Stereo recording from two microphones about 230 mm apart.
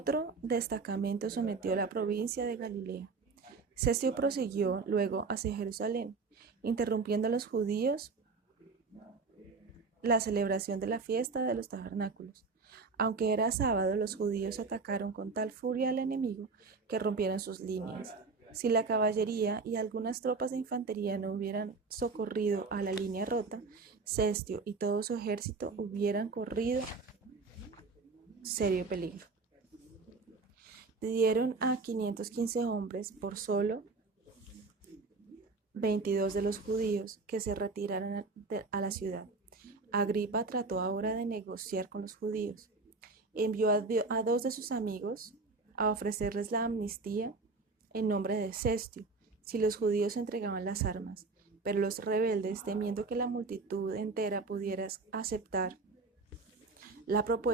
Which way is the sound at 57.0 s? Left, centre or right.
Right.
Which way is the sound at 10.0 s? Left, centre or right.
Right.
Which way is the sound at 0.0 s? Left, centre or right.
Right.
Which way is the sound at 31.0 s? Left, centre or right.
Right.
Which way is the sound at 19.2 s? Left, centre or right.
Right.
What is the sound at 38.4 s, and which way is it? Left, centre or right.
A woman's voice, right.